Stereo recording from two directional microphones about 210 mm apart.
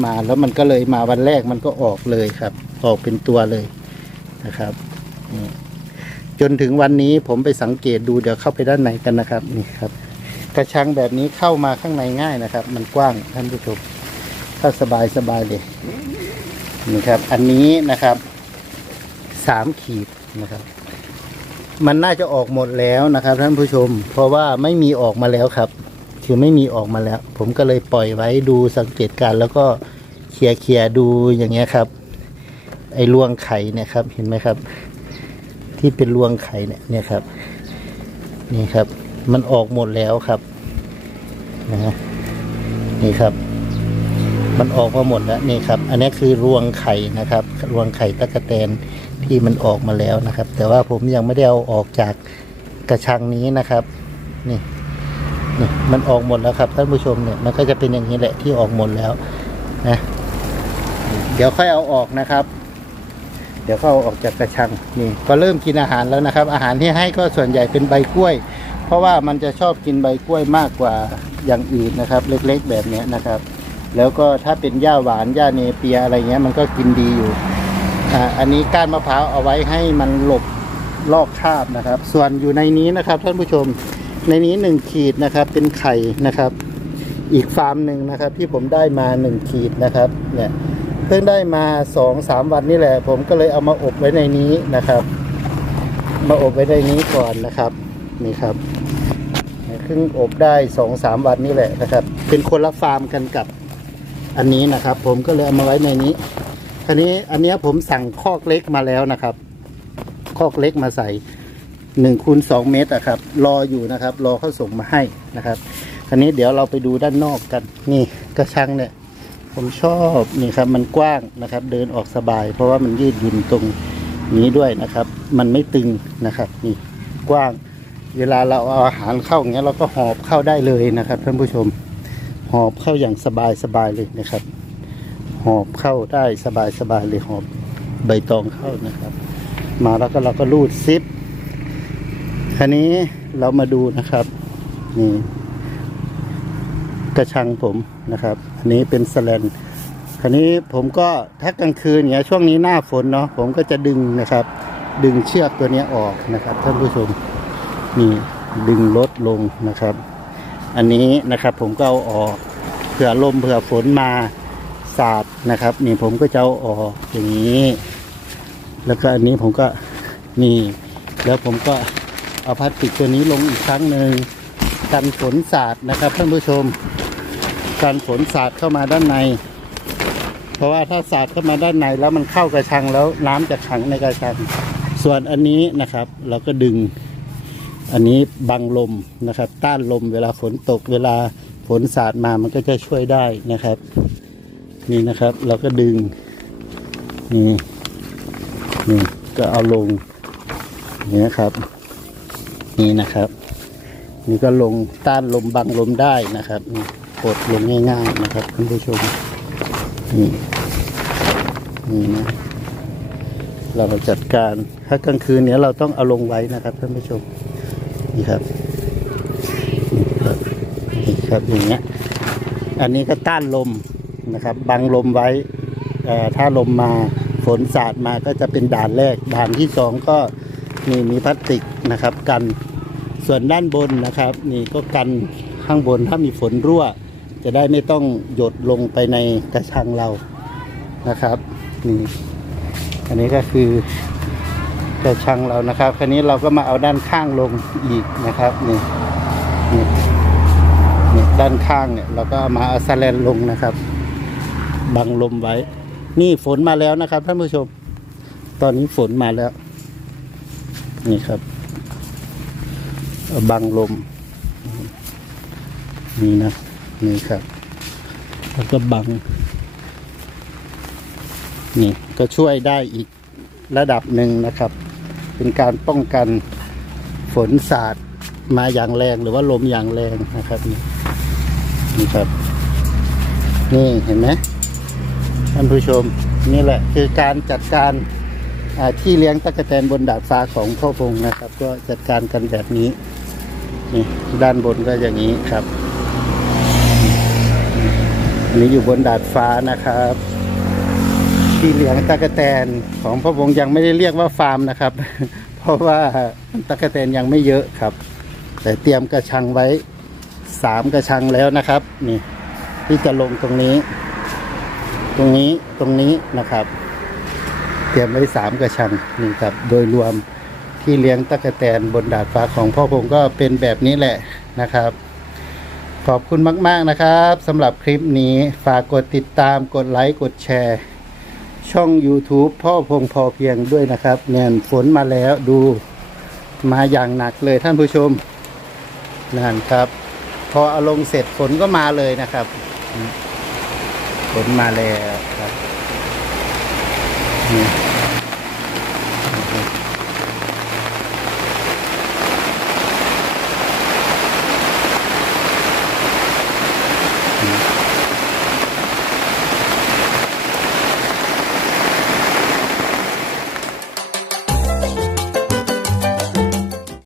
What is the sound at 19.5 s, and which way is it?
Speech, 5° left (ahead or behind).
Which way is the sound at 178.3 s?
25° left (ahead or behind).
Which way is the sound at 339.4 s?
5° left (ahead or behind).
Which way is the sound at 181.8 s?
10° left (ahead or behind).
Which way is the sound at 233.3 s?
35° left (ahead or behind).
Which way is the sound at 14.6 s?
20° left (ahead or behind).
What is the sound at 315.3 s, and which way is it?
Speech, 15° left (ahead or behind).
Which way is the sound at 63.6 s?
10° left (ahead or behind).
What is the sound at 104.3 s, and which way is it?
Speech, 20° left (ahead or behind).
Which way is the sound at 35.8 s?
10° right (ahead or behind).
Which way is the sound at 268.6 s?
25° left (ahead or behind).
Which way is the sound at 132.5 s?
25° left (ahead or behind).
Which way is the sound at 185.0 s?
30° left (ahead or behind).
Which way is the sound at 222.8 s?
15° left (ahead or behind).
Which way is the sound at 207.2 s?
15° left (ahead or behind).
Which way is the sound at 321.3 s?
Centre (ahead or behind).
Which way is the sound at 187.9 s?
25° left (ahead or behind).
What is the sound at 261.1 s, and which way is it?
Speech, 15° left (ahead or behind).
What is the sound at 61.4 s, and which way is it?
Speech, 5° left (ahead or behind).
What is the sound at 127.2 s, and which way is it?
Speech, 15° left (ahead or behind).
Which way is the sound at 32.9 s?
5° right (ahead or behind).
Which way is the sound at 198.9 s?
10° left (ahead or behind).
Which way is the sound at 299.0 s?
10° left (ahead or behind).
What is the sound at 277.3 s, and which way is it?
Speech, 15° left (ahead or behind).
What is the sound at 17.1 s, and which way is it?
Speech, centre (ahead or behind).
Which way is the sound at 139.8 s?
10° left (ahead or behind).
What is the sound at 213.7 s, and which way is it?
Speech, 30° left (ahead or behind).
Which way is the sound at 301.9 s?
10° left (ahead or behind).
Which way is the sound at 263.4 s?
20° left (ahead or behind).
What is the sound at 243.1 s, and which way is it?
Speech, 10° left (ahead or behind).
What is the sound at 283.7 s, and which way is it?
Speech, 20° left (ahead or behind).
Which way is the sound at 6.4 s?
Centre (ahead or behind).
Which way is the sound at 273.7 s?
10° left (ahead or behind).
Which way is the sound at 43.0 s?
5° right (ahead or behind).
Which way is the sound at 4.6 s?
Centre (ahead or behind).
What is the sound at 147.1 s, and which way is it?
Speech, 5° left (ahead or behind).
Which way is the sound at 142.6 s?
10° left (ahead or behind).